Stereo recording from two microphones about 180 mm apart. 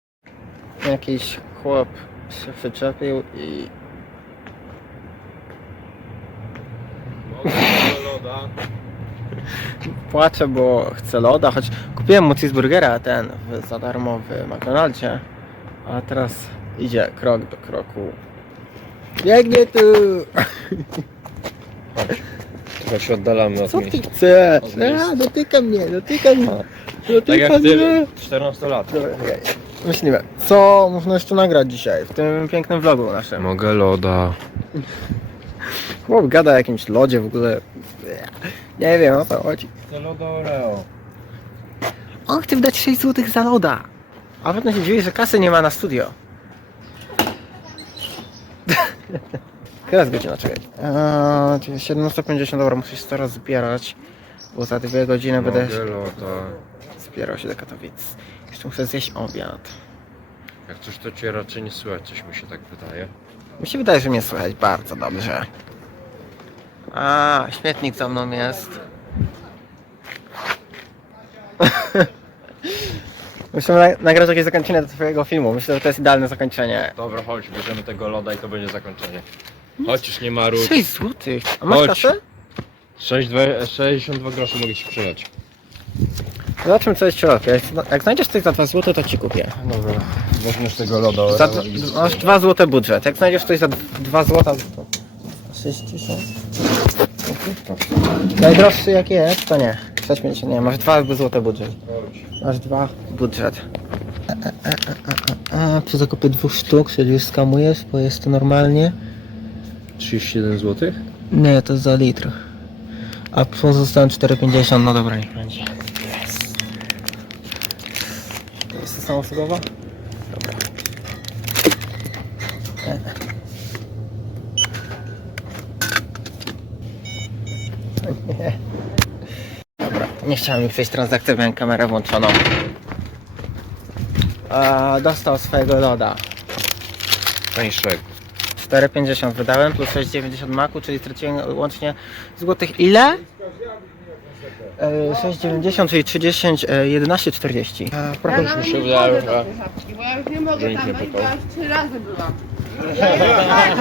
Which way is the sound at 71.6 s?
15° right (ahead or behind).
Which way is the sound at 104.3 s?
35° right (ahead or behind).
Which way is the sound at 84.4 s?
40° right (ahead or behind).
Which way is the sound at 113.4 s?
25° left (ahead or behind).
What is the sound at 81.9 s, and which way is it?
Speech, 20° left (ahead or behind).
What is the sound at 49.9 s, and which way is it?
Speech, 5° right (ahead or behind).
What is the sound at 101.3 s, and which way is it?
Speech, 15° right (ahead or behind).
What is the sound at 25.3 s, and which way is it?
Speech, 30° left (ahead or behind).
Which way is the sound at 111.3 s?
30° left (ahead or behind).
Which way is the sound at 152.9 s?
60° right (ahead or behind).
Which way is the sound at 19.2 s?
10° left (ahead or behind).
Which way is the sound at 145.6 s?
20° right (ahead or behind).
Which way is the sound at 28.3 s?
30° right (ahead or behind).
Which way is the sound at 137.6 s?
5° right (ahead or behind).